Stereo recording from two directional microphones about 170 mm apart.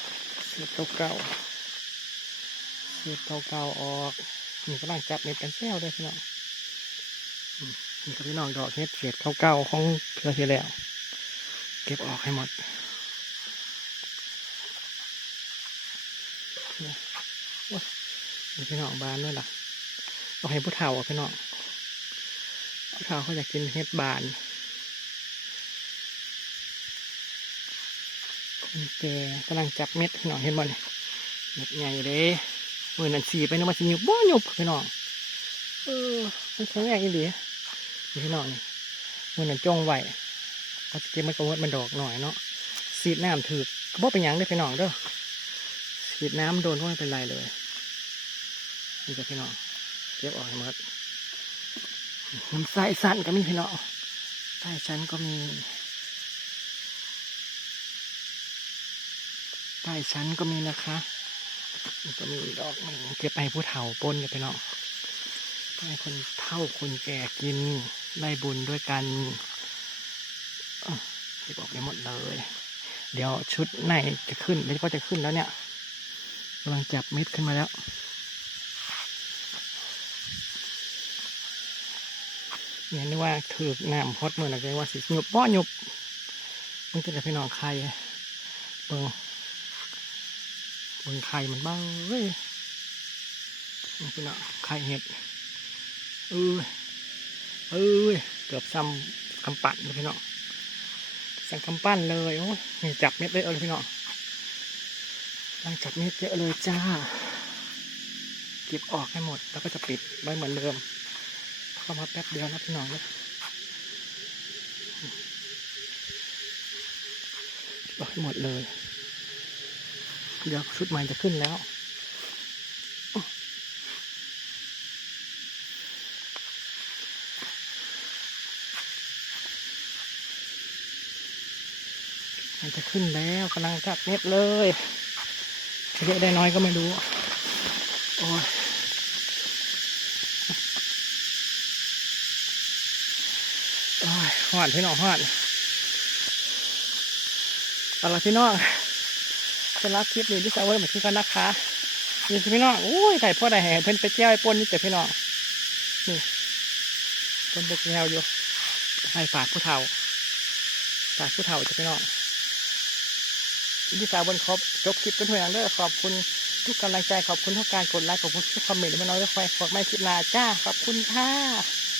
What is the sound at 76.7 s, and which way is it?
Cricket, 25° left (ahead or behind).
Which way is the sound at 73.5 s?
10° left (ahead or behind).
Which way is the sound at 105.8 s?
10° left (ahead or behind).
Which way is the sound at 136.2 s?
30° left (ahead or behind).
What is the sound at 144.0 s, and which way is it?
Cricket, 5° left (ahead or behind).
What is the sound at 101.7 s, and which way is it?
Insect, 10° left (ahead or behind).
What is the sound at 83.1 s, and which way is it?
Cricket, 5° right (ahead or behind).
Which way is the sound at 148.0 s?
5° right (ahead or behind).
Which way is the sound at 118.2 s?
10° right (ahead or behind).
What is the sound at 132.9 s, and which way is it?
Speech, 10° left (ahead or behind).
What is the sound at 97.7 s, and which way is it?
Cricket, 10° right (ahead or behind).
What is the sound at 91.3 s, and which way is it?
Cricket, centre (ahead or behind).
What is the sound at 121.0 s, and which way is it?
Cricket, 20° left (ahead or behind).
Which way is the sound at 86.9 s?
10° right (ahead or behind).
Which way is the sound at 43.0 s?
Centre (ahead or behind).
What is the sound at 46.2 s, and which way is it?
Speech, 10° left (ahead or behind).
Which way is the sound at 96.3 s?
15° right (ahead or behind).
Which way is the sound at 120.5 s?
5° left (ahead or behind).